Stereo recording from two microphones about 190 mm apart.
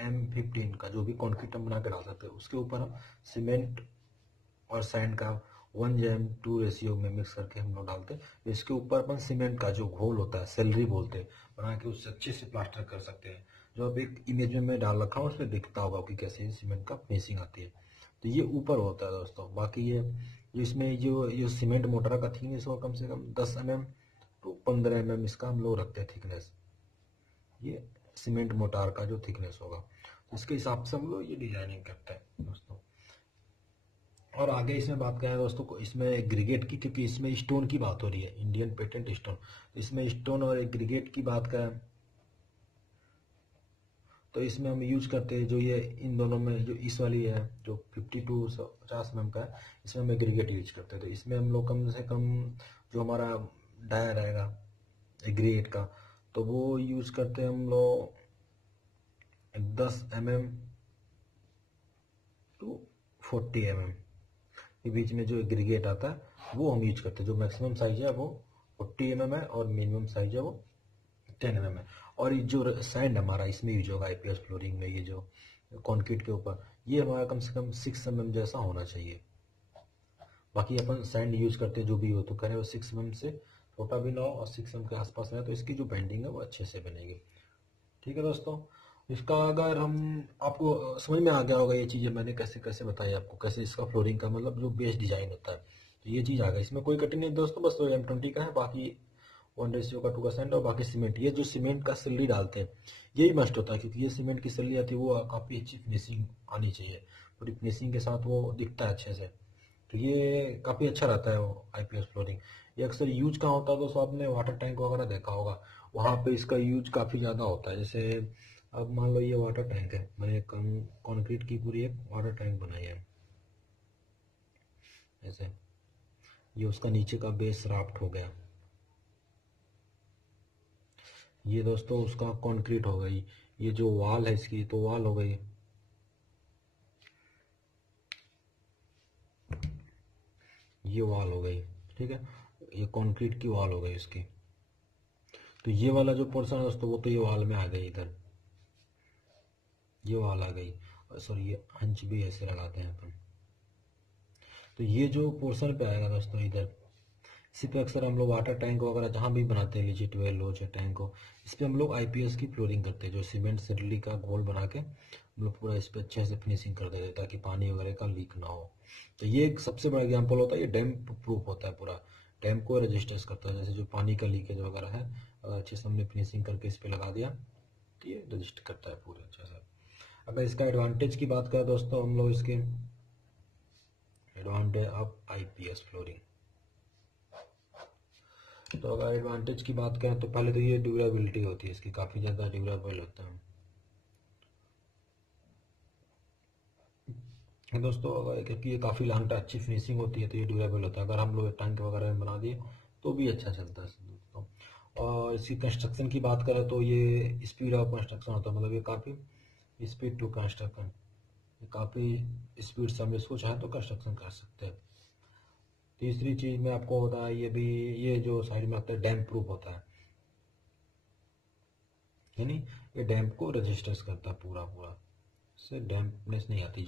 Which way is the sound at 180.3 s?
35° right (ahead or behind).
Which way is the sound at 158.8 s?
30° right (ahead or behind).